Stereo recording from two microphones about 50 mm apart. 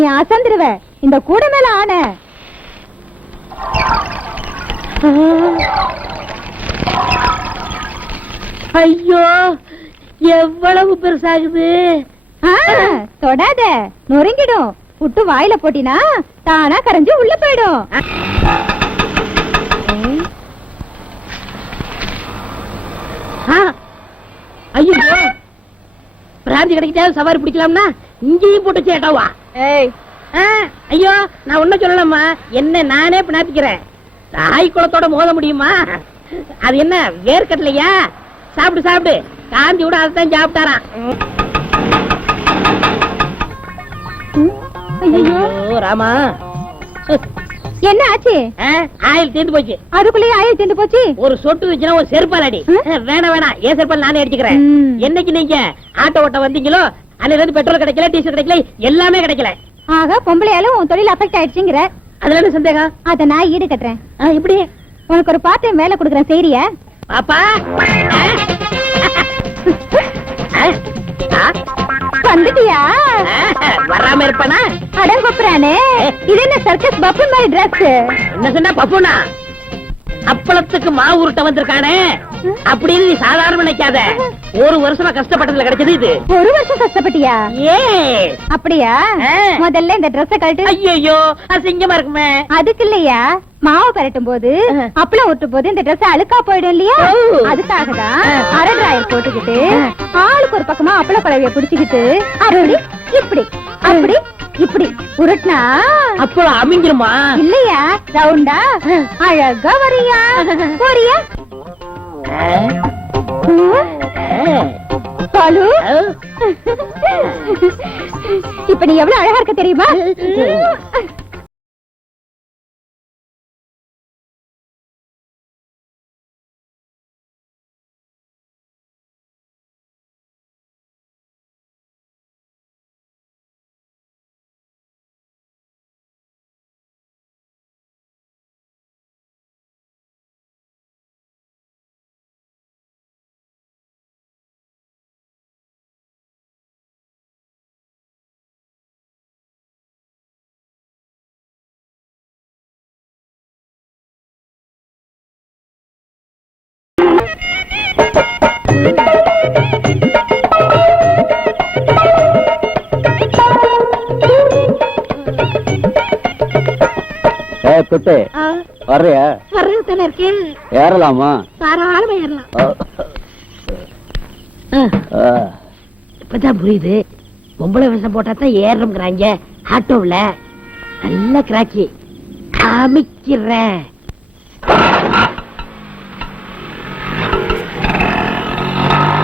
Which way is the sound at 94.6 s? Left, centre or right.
Right.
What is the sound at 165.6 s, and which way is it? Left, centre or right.
Music, right.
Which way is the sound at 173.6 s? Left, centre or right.
Right.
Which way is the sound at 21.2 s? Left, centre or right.
Right.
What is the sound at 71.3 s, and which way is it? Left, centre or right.
Speech, right.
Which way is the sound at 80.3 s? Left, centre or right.
Right.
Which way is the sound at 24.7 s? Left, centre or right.
Right.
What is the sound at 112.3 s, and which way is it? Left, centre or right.
Music, right.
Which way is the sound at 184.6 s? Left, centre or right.
Right.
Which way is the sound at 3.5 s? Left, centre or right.
Right.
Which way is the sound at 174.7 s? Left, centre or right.
Right.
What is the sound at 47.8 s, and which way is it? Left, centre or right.
Speech, right.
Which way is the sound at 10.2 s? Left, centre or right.
Right.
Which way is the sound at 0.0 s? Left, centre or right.
Right.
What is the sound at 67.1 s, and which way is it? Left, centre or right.
Music, right.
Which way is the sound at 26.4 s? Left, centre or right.
Right.